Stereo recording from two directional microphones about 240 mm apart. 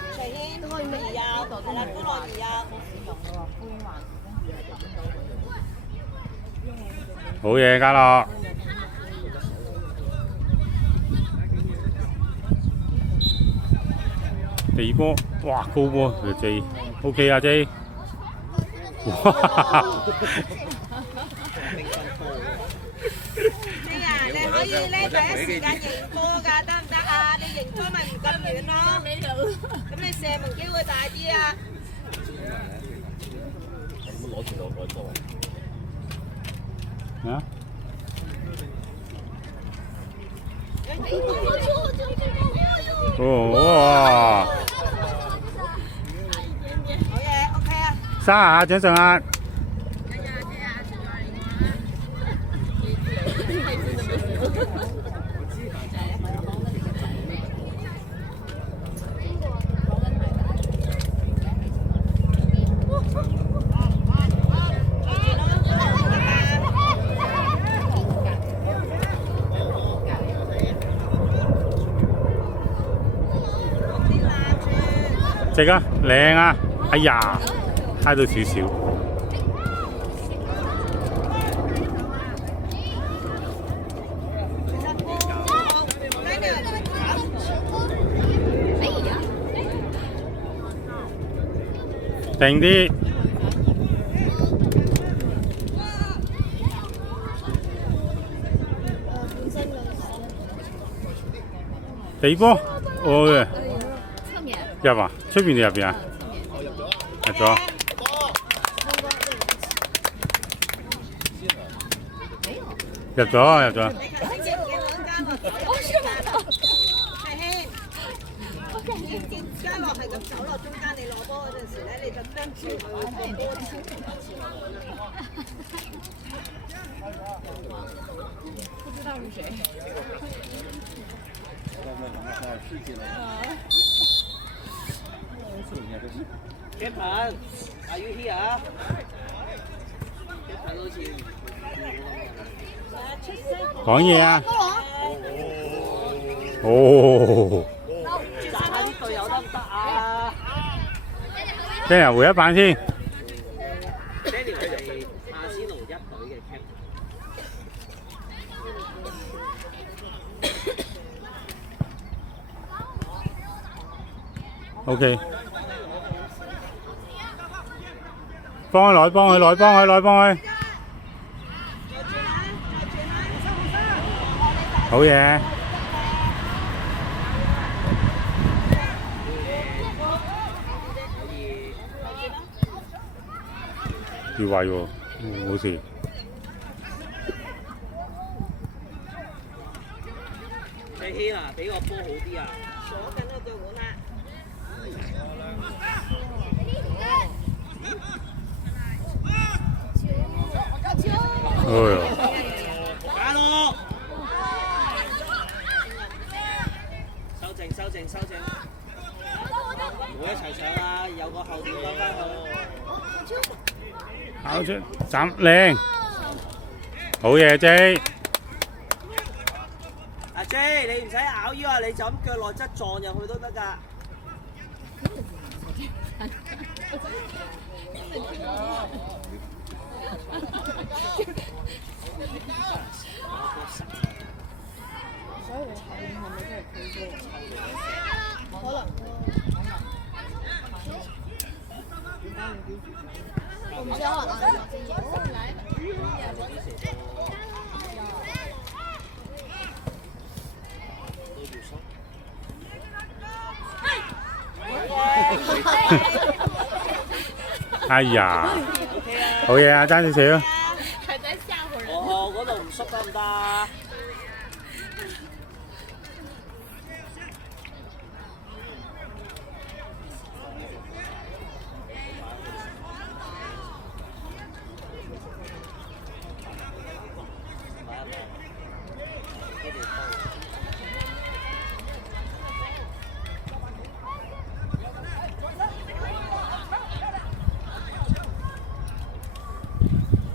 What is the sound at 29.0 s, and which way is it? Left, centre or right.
Speech, right.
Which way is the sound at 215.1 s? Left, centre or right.
Centre.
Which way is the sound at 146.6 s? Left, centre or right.
Centre.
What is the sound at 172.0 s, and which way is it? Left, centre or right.
Vehicle, right.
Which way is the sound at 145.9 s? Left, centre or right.
Left.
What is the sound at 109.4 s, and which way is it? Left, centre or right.
Typing, left.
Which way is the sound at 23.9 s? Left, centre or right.
Left.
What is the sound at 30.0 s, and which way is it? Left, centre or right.
Speech, left.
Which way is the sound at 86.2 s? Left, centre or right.
Left.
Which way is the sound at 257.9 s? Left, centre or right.
Centre.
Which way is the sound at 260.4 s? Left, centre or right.
Left.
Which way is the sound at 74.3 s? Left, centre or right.
Left.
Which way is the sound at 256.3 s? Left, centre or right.
Right.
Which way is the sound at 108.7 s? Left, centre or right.
Left.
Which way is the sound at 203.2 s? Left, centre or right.
Left.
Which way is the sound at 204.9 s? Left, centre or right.
Right.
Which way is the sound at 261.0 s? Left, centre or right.
Right.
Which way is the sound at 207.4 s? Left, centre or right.
Left.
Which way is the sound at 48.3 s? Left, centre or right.
Centre.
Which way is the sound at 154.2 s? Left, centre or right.
Left.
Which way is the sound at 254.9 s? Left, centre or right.
Centre.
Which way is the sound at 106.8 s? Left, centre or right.
Left.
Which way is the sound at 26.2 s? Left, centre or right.
Left.